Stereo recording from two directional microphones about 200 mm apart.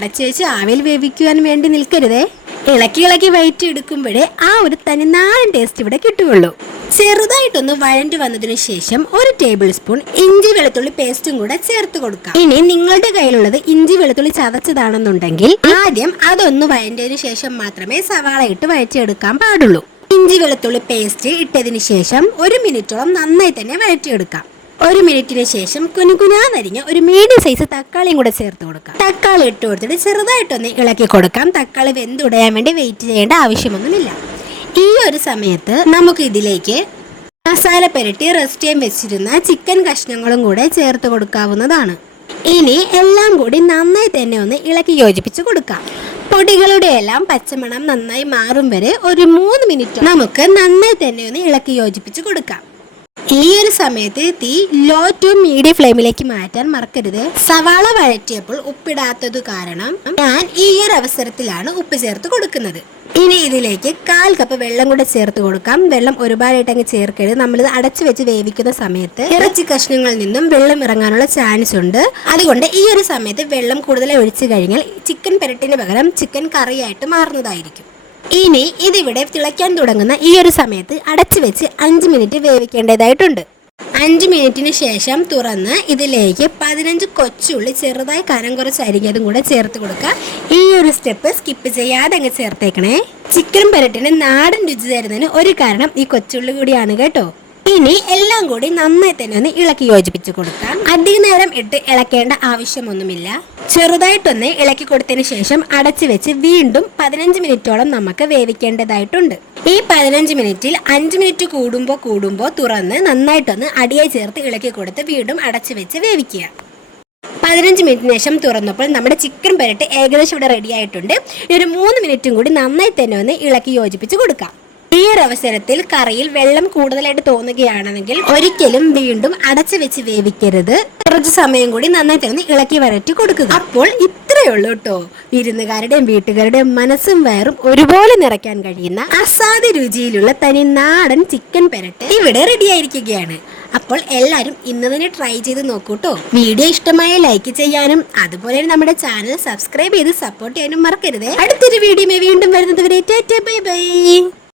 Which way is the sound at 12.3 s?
50° left (ahead or behind).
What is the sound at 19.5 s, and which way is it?
A woman's voice, centre (ahead or behind).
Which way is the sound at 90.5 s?
60° left (ahead or behind).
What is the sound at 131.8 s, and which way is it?
A woman's voice, 50° left (ahead or behind).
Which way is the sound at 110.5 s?
55° left (ahead or behind).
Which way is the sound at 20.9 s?
50° left (ahead or behind).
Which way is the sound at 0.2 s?
45° left (ahead or behind).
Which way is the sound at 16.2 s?
45° left (ahead or behind).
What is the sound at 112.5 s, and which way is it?
A woman's voice, 50° left (ahead or behind).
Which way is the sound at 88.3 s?
45° left (ahead or behind).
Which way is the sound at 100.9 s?
50° left (ahead or behind).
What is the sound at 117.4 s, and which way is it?
A woman's voice, 45° left (ahead or behind).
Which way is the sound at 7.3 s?
50° left (ahead or behind).